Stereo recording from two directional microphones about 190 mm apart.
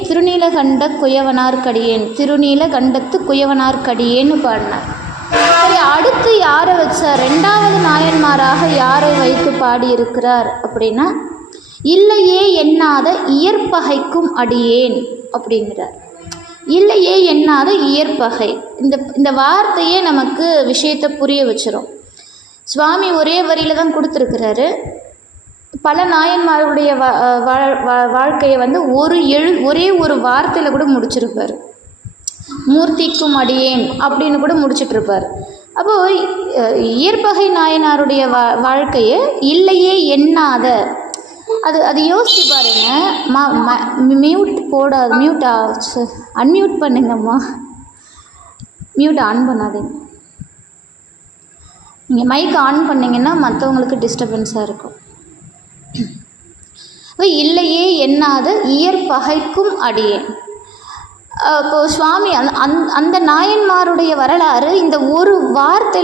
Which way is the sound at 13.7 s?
Centre (ahead or behind).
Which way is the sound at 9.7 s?
20° right (ahead or behind).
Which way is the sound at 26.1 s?
Centre (ahead or behind).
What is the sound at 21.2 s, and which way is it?
A woman's voice, 20° right (ahead or behind).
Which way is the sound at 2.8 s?
20° right (ahead or behind).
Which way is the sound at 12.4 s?
Centre (ahead or behind).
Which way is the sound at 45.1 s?
Centre (ahead or behind).